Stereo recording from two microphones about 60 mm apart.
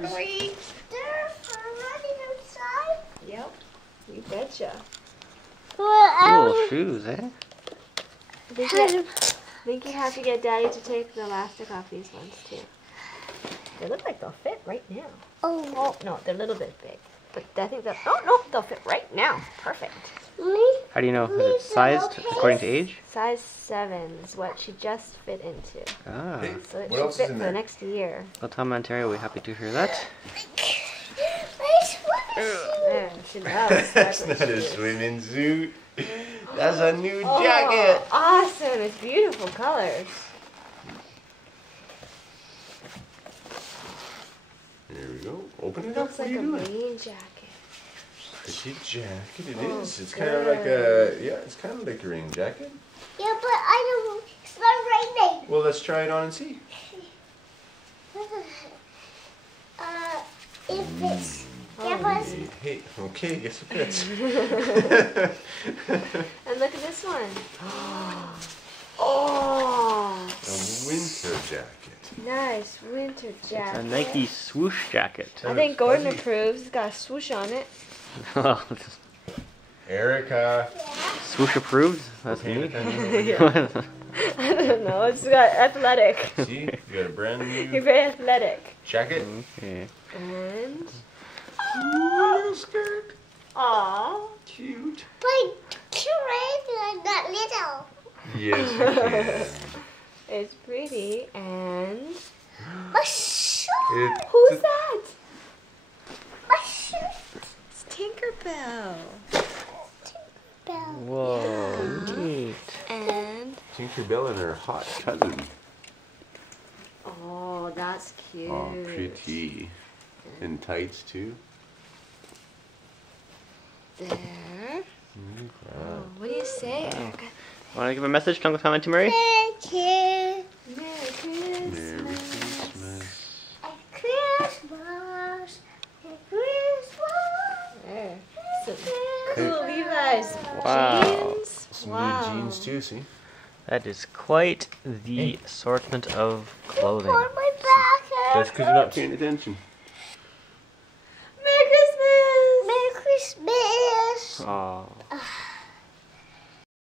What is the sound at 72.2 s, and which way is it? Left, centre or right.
Speech, left.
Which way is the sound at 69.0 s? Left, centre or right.
Centre.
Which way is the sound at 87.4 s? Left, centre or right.
Left.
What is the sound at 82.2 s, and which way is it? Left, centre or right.
Speech, centre.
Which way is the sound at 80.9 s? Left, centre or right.
Centre.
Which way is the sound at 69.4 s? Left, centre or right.
Centre.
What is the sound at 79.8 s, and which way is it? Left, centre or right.
Speech, centre.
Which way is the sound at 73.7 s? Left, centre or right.
Left.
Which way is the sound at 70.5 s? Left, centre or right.
Centre.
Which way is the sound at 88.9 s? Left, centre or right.
Right.